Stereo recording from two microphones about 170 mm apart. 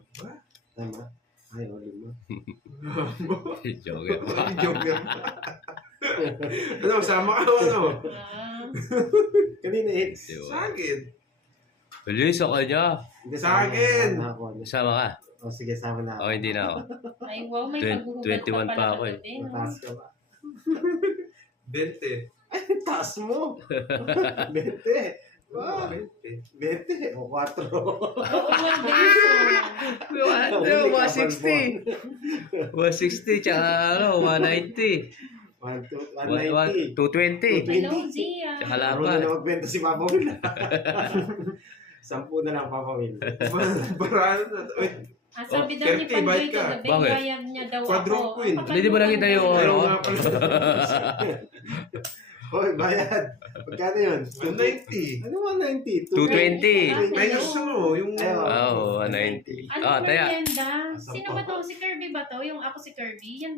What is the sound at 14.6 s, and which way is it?
Speech, 75° left (ahead or behind).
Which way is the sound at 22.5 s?
35° right (ahead or behind).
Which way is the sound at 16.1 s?
75° left (ahead or behind).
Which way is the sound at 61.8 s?
40° right (ahead or behind).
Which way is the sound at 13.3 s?
35° right (ahead or behind).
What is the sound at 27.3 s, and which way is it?
Speech, 35° right (ahead or behind).